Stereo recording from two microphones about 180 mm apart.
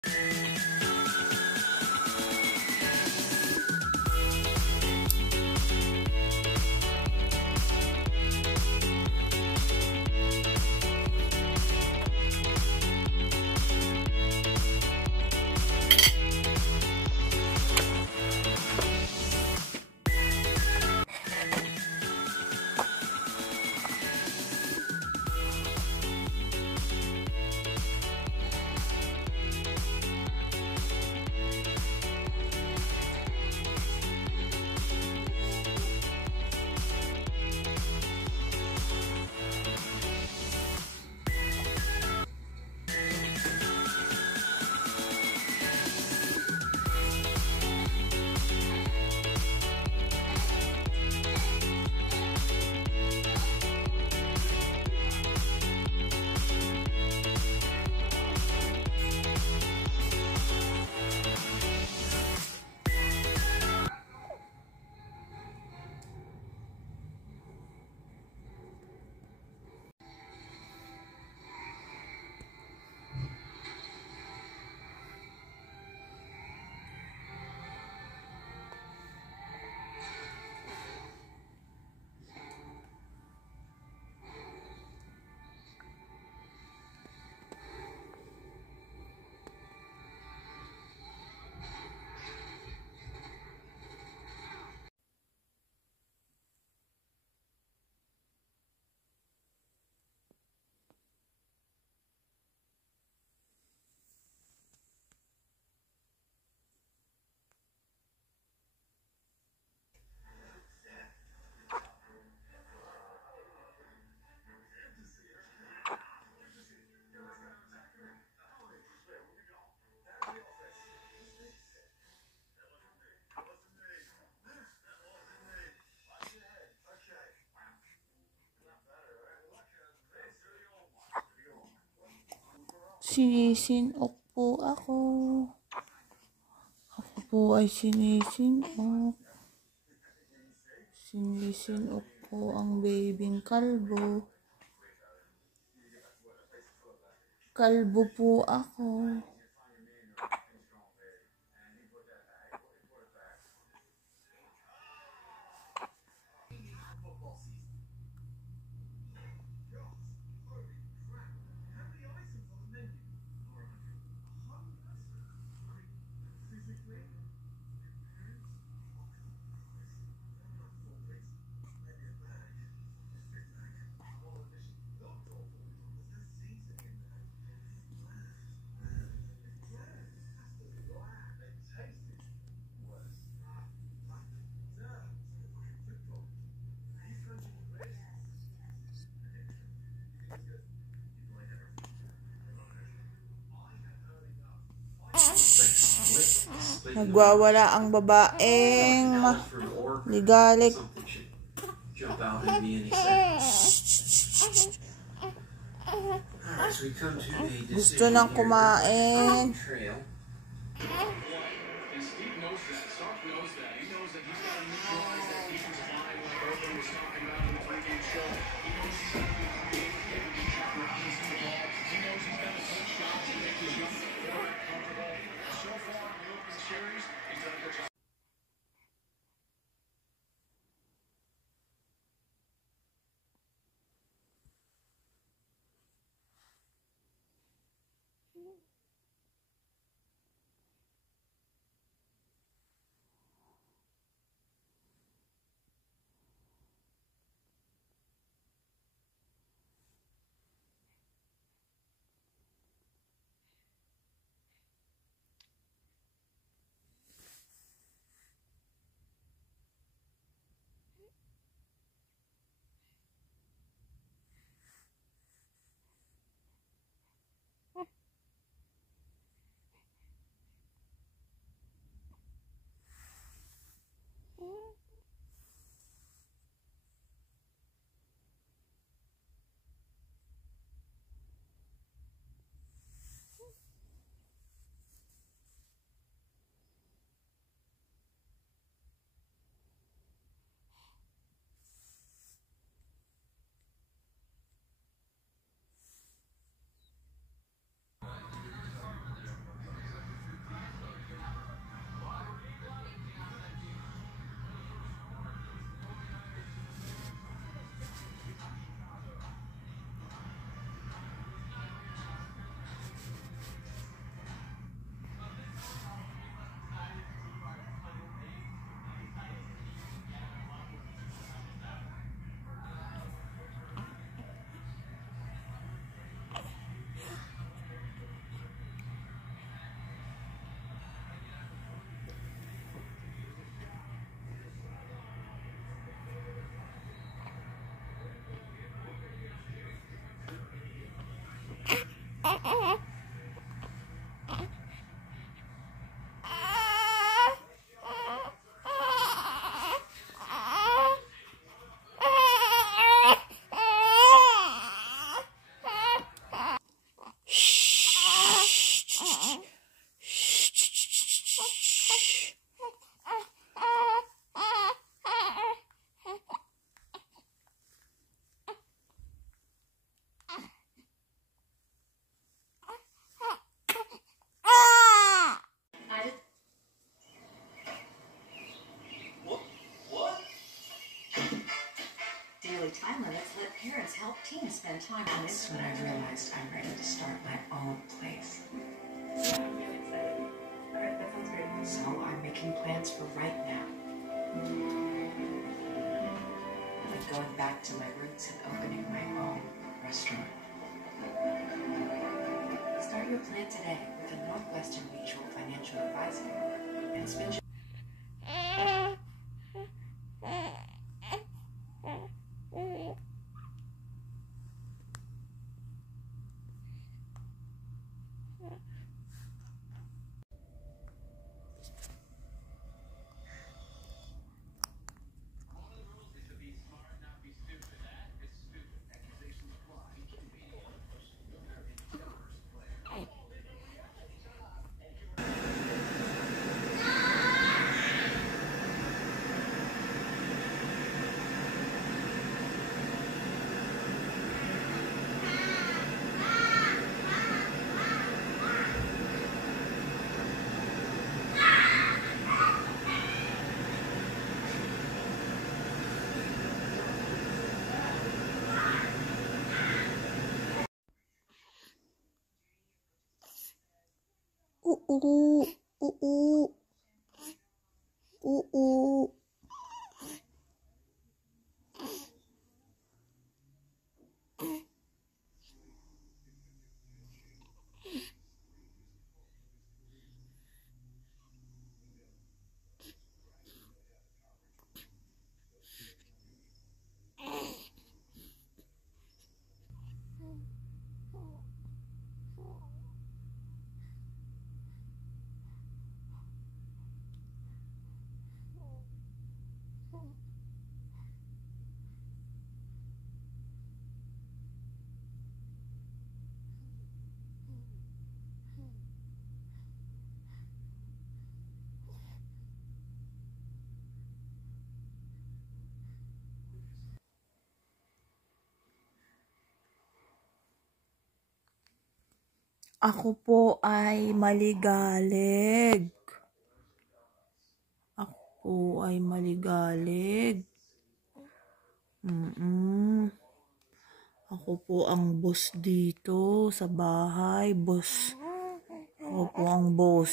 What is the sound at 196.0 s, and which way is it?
Dog, 30° right (ahead or behind).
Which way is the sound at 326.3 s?
35° right (ahead or behind).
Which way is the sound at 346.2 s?
25° right (ahead or behind).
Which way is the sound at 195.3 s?
30° right (ahead or behind).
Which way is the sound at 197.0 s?
30° right (ahead or behind).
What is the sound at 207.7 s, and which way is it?
A woman's voice, 20° right (ahead or behind).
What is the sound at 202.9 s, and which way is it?
Babbling, 45° left (ahead or behind).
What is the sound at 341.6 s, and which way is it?
Baby cry, 30° right (ahead or behind).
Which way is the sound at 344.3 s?
30° right (ahead or behind).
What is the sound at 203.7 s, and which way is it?
Baby cry, 25° right (ahead or behind).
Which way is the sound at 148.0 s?
50° right (ahead or behind).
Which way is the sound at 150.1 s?
15° left (ahead or behind).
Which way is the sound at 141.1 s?
50° right (ahead or behind).